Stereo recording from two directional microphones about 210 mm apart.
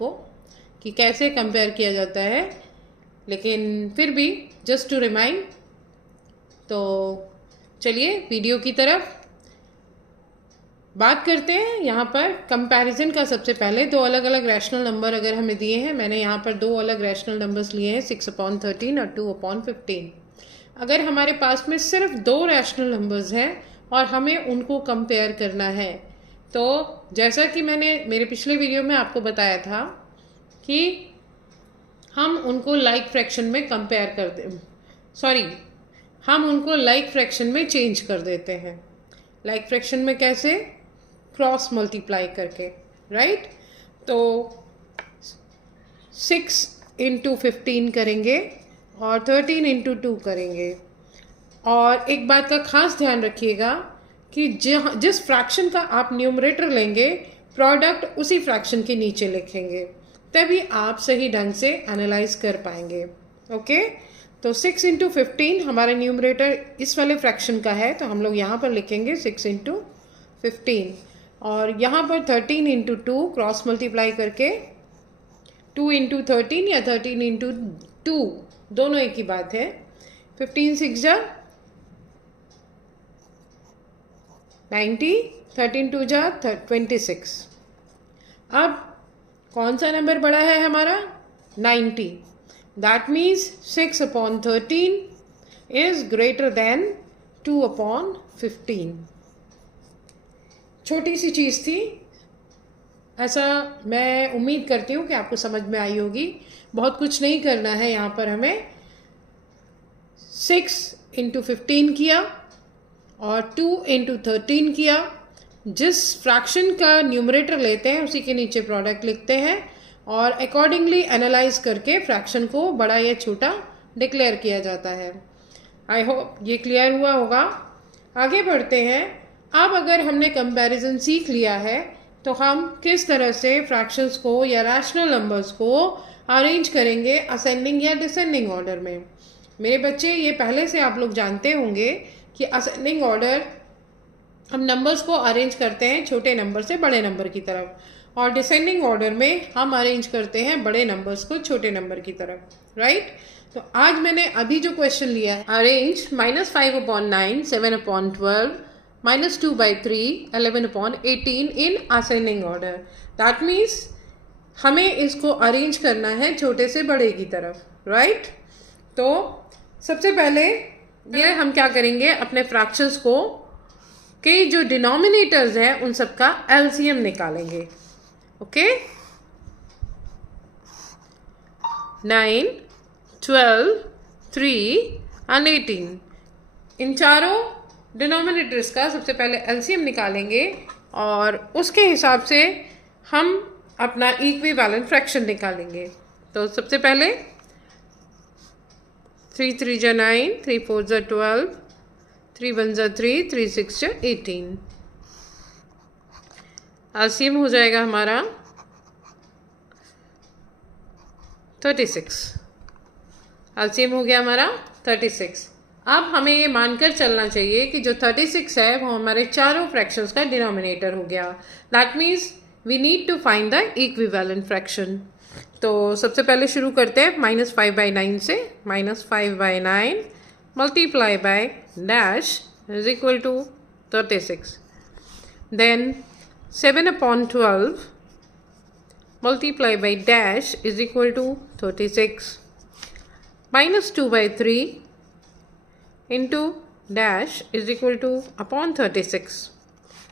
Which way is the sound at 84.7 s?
35° right (ahead or behind).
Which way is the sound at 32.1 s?
30° right (ahead or behind).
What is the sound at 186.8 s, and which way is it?
A woman's voice, 10° right (ahead or behind).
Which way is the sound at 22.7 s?
30° right (ahead or behind).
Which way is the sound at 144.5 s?
25° right (ahead or behind).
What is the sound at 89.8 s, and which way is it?
A woman's voice, 25° right (ahead or behind).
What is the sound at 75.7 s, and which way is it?
A woman's voice, 35° right (ahead or behind).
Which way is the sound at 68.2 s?
35° right (ahead or behind).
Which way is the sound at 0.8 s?
25° right (ahead or behind).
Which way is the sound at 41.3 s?
25° right (ahead or behind).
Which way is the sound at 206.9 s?
Centre (ahead or behind).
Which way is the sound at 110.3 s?
25° right (ahead or behind).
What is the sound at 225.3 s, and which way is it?
A woman's voice, 10° left (ahead or behind).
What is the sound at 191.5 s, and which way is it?
A woman's voice, 10° left (ahead or behind).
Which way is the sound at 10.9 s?
30° right (ahead or behind).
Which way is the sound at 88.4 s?
30° right (ahead or behind).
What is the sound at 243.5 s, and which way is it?
Speech, 10° left (ahead or behind).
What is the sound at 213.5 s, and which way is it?
A woman's voice, 5° right (ahead or behind).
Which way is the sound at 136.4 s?
25° right (ahead or behind).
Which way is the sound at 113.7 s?
30° right (ahead or behind).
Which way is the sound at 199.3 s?
Centre (ahead or behind).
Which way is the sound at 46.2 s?
35° right (ahead or behind).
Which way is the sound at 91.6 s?
30° right (ahead or behind).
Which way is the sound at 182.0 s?
5° right (ahead or behind).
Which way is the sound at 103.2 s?
25° right (ahead or behind).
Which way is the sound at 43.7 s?
25° right (ahead or behind).